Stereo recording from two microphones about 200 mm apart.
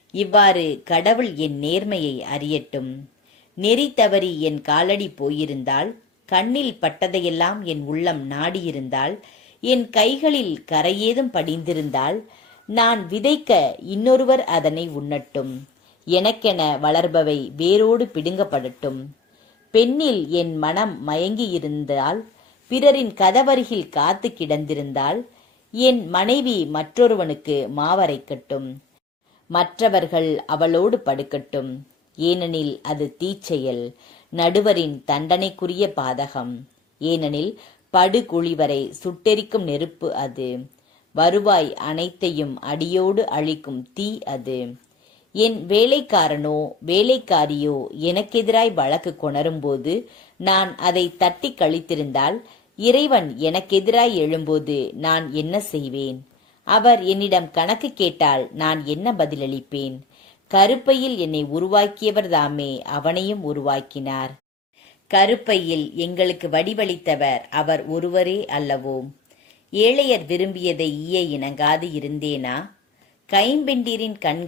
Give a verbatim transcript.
இவ்வாறு கடவுள் என் நேர்மையை அறியட்டும். நெறி தவறி என் காலடி போயிருந்தால், கண்ணில் பட்டதையெல்லாம் என் உள்ளம் நாடியிருந்தால், என் கைகளில் கரையேதும் படிந்திருந்தால், நான் விதைக்க இன்னொருவர் அதனை உண்ணட்டும். எனக்கென வளர்பவை வேரோடு பிடுங்கப்படட்டும். பெண்ணில் என் மனம் மயங்கியிருந்தால், பிறரின் கதவருகில் காத்து கிடந்திருந்தால், என் மனைவி மற்றொருவனுக்கு மாவரைக்கட்டும். மற்றவர்கள் அவளோடு படுக்கட்டும். ஏனெனில் அது தீச்செயல், நடுவரின் தண்டனைக்குரிய பாதகம். ஏனெனில் படுகுழி வரை சுட்டெரிக்கும் நெருப்பு அது. வருவாய் அனைத்தையும் அடியோடு அழிக்கும் தீ அது. என் வேலைக்காரனோ வேலைக்காரியோ எனக்கெதிராய் வழக்கு கொணரும்போது நான் அதை தட்டி கழித்திருந்தால், இறைவன் எனக்கெதிராய் எழும்போது நான் என்ன செய்வேன்? அவர் என்னிடம் கணக்கு கேட்டால் நான் என்ன பதிலளிப்பேன்? கருப்பையில் என்னை உருவாக்கியவர் தாமே அவனையும் உருவாக்கினார். கருப்பையில் எங்களுக்கு வடிவளித்தவர் அவர் ஒருவரே அல்லவோ? ஏழையர் விரும்பியதை ஈய இணங்காது இருந்தேனா? கைம்பெண்டிரின் கண்கள்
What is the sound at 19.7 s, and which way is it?
A woman's voice, 20° left (ahead or behind).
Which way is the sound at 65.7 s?
30° left (ahead or behind).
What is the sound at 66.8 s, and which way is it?
Speech, 65° left (ahead or behind).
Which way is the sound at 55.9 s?
25° left (ahead or behind).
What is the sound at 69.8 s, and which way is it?
Speech, 35° left (ahead or behind).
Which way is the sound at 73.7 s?
30° left (ahead or behind).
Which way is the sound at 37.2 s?
25° left (ahead or behind).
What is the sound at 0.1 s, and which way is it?
A woman's voice, 30° left (ahead or behind).